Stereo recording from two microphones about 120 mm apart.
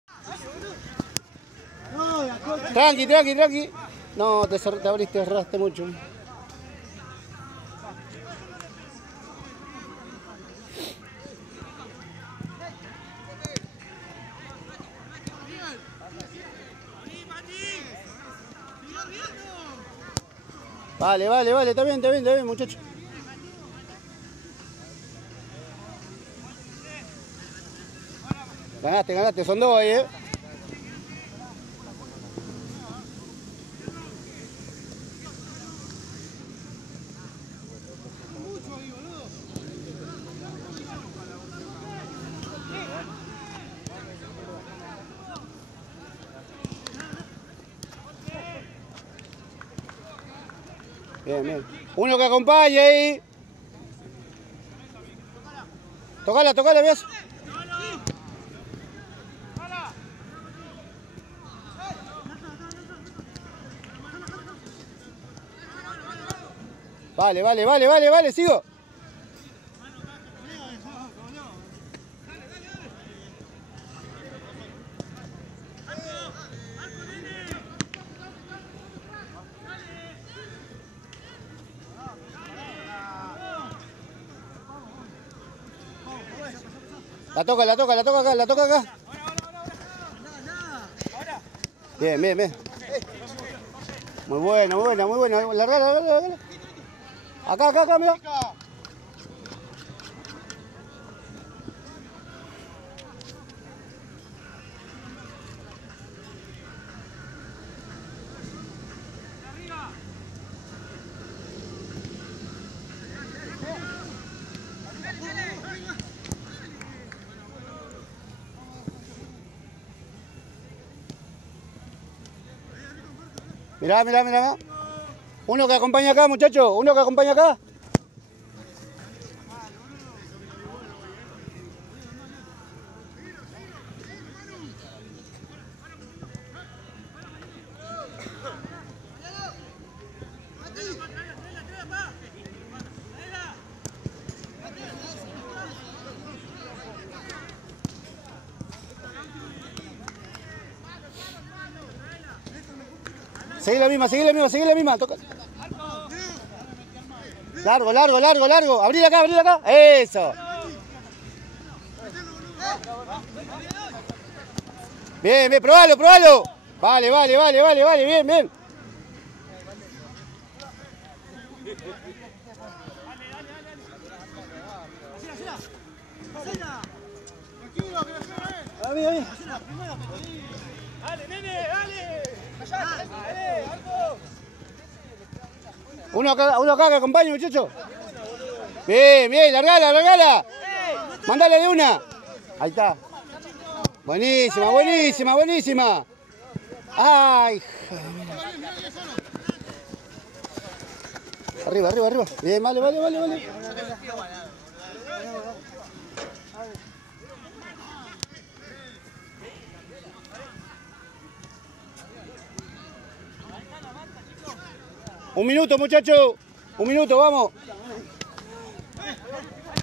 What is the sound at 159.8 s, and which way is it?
Speech, 90° right.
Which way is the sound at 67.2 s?
90° right.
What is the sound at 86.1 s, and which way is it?
Music, 10° right (ahead or behind).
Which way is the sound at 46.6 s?
10° right (ahead or behind).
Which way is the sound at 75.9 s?
5° right (ahead or behind).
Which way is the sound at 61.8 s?
5° right (ahead or behind).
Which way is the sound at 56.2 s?
90° right.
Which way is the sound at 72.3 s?
10° right (ahead or behind).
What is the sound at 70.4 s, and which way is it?
Music, centre (ahead or behind).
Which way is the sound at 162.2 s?
Centre (ahead or behind).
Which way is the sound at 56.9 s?
20° right (ahead or behind).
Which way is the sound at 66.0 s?
5° right (ahead or behind).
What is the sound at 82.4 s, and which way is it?
Vehicle, 5° right (ahead or behind).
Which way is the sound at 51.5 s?
90° right.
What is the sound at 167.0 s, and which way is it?
Speech, 90° right.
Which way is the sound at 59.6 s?
10° left (ahead or behind).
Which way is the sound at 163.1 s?
10° right (ahead or behind).